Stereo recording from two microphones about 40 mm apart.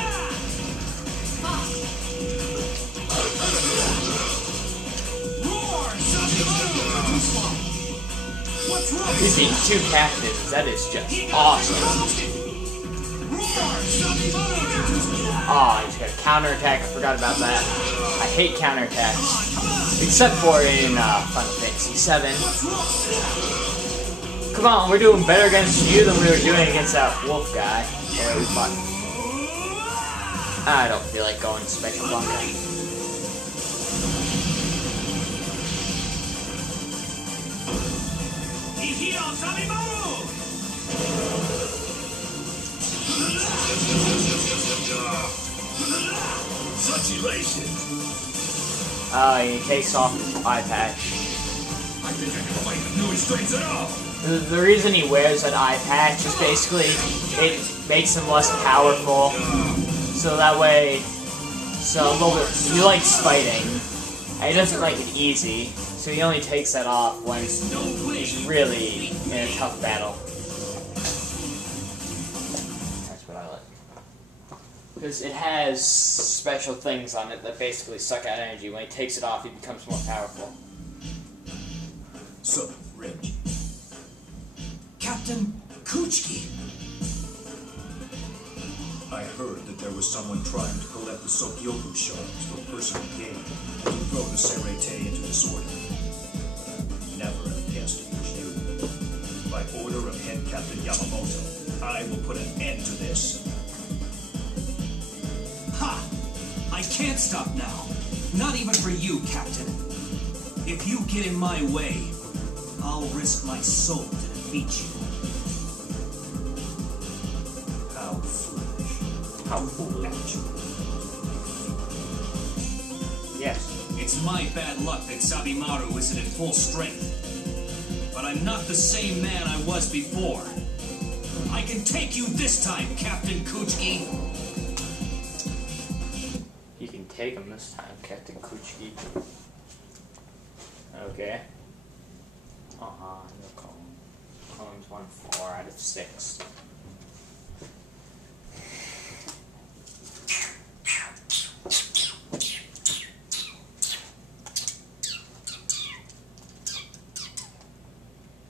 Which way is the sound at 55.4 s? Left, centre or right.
Right.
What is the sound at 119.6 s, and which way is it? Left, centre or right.
Speech, centre.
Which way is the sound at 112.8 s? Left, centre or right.
Centre.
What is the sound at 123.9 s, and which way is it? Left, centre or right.
Speech, centre.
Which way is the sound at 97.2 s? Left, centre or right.
Centre.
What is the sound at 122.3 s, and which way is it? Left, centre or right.
Music, centre.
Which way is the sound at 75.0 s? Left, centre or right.
Right.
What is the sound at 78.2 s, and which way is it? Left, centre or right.
Speech, right.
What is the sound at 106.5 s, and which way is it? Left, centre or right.
Music, centre.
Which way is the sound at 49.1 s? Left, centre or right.
Right.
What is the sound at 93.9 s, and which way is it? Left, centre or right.
Speech, centre.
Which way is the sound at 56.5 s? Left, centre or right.
Centre.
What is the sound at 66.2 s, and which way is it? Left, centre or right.
Speech, right.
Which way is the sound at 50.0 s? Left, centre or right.
Right.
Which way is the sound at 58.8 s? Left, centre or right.
Centre.